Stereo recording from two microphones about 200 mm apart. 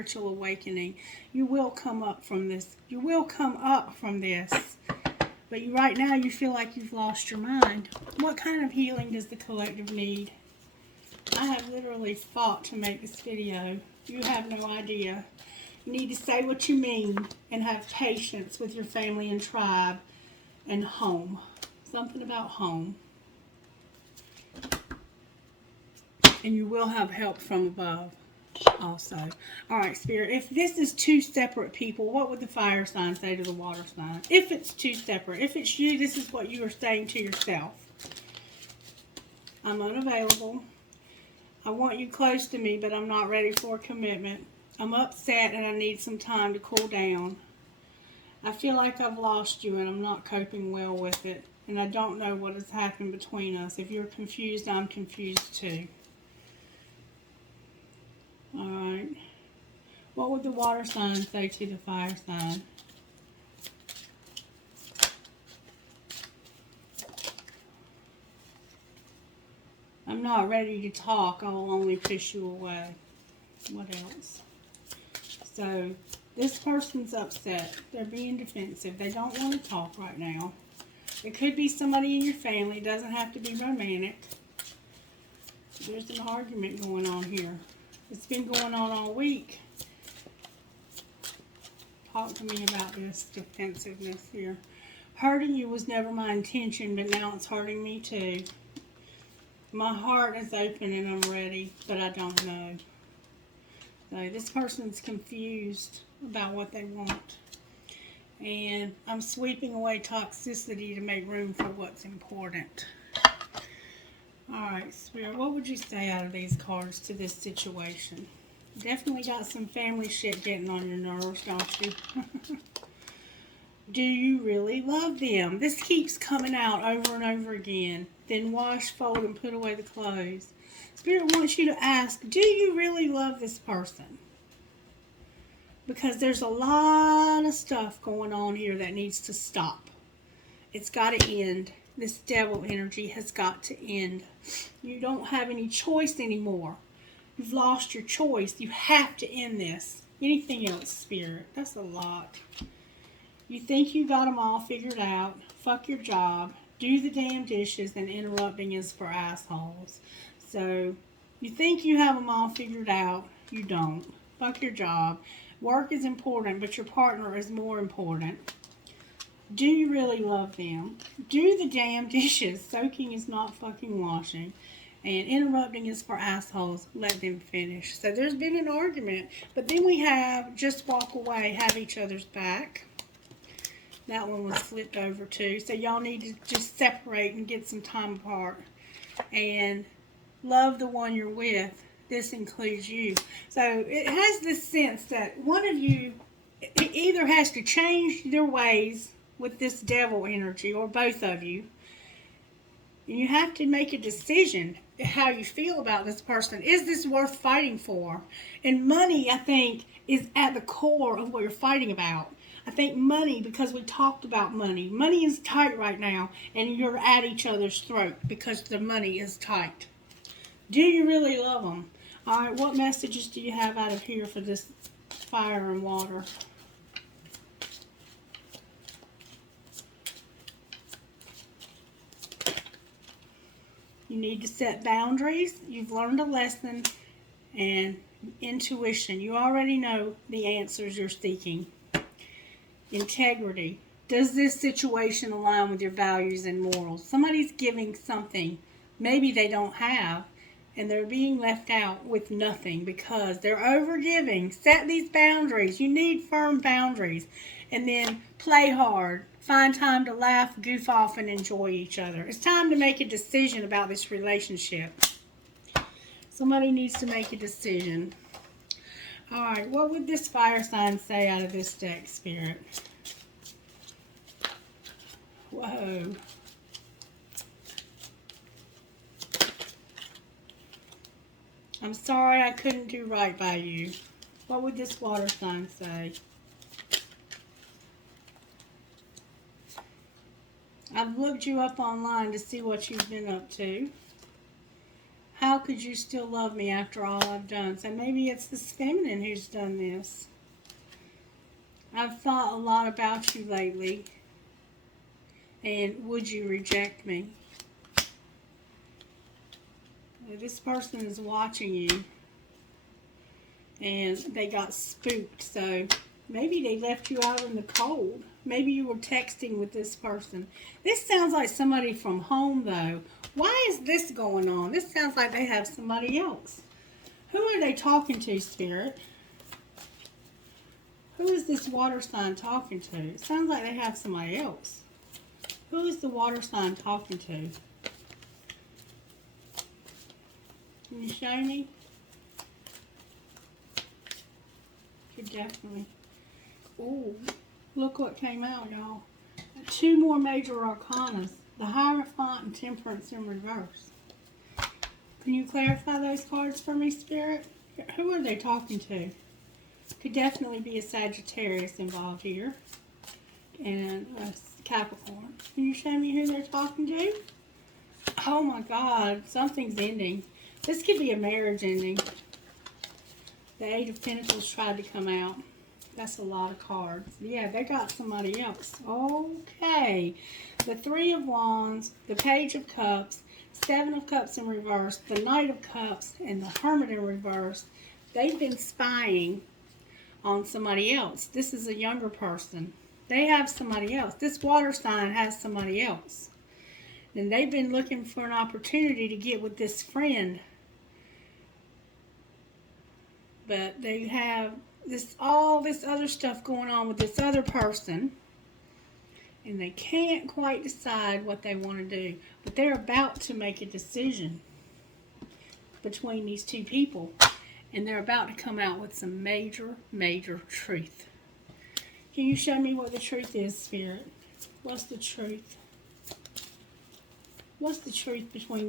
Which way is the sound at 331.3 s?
40° right (ahead or behind).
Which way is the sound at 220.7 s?
45° right (ahead or behind).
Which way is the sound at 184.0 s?
45° right (ahead or behind).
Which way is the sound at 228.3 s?
30° right (ahead or behind).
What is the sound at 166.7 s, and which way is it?
Speech, 40° right (ahead or behind).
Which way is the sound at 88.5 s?
30° right (ahead or behind).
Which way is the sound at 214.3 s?
40° right (ahead or behind).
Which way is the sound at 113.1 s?
25° left (ahead or behind).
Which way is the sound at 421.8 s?
25° right (ahead or behind).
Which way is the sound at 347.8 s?
45° right (ahead or behind).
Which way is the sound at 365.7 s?
45° right (ahead or behind).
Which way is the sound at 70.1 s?
40° right (ahead or behind).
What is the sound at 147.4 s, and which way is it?
Speech, 45° right (ahead or behind).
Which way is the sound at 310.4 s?
45° right (ahead or behind).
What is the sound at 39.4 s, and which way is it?
Speech, 45° right (ahead or behind).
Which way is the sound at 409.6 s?
45° right (ahead or behind).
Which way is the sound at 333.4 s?
45° right (ahead or behind).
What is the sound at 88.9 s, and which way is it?
Speech, 45° right (ahead or behind).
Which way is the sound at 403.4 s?
45° right (ahead or behind).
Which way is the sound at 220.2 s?
50° right (ahead or behind).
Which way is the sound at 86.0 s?
35° right (ahead or behind).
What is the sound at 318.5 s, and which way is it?
A woman's voice, 45° right (ahead or behind).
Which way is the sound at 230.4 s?
35° right (ahead or behind).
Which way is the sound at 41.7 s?
45° right (ahead or behind).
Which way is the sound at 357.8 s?
45° right (ahead or behind).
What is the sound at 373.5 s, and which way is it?
Speech, 45° right (ahead or behind).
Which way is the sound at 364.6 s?
45° right (ahead or behind).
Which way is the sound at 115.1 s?
50° right (ahead or behind).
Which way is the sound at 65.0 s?
30° right (ahead or behind).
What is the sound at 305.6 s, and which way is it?
Speech, 45° right (ahead or behind).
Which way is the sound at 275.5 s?
45° right (ahead or behind).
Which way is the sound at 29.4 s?
50° right (ahead or behind).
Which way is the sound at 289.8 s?
20° right (ahead or behind).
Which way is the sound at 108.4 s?
45° right (ahead or behind).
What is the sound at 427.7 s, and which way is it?
A woman's voice, 45° right (ahead or behind).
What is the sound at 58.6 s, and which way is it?
Speech, 45° right (ahead or behind).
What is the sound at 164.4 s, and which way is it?
Speech, 45° right (ahead or behind).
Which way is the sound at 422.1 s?
45° right (ahead or behind).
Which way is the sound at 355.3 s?
45° right (ahead or behind).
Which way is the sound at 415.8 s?
45° right (ahead or behind).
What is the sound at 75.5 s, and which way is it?
Speech, 40° right (ahead or behind).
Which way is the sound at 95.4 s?
40° right (ahead or behind).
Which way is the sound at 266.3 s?
55° right (ahead or behind).